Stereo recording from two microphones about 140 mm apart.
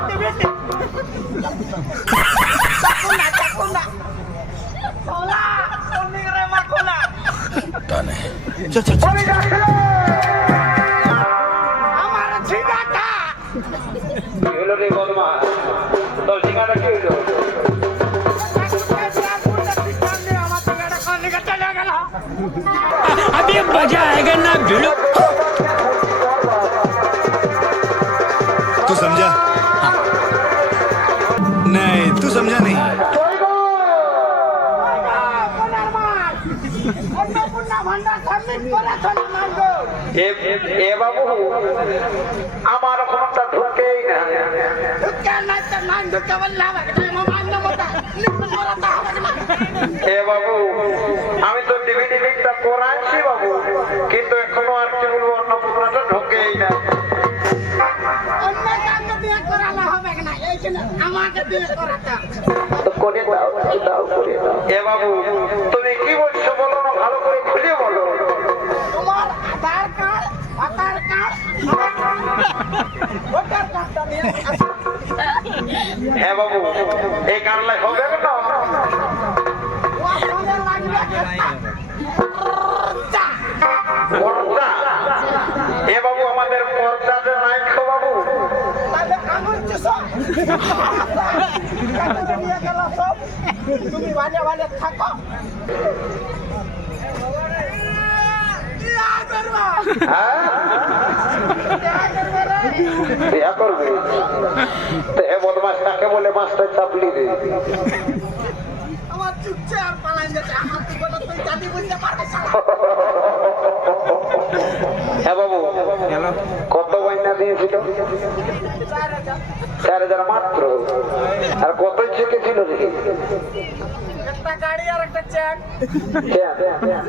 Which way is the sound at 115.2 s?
35° right (ahead or behind).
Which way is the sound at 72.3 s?
55° right (ahead or behind).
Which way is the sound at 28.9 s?
Centre (ahead or behind).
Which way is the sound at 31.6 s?
Centre (ahead or behind).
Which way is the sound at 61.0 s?
35° right (ahead or behind).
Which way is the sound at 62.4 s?
30° right (ahead or behind).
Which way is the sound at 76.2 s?
30° right (ahead or behind).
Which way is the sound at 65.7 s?
35° right (ahead or behind).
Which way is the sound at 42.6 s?
30° right (ahead or behind).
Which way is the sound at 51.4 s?
35° right (ahead or behind).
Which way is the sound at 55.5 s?
30° right (ahead or behind).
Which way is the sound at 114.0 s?
Centre (ahead or behind).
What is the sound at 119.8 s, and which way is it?
A man's voice, 35° right (ahead or behind).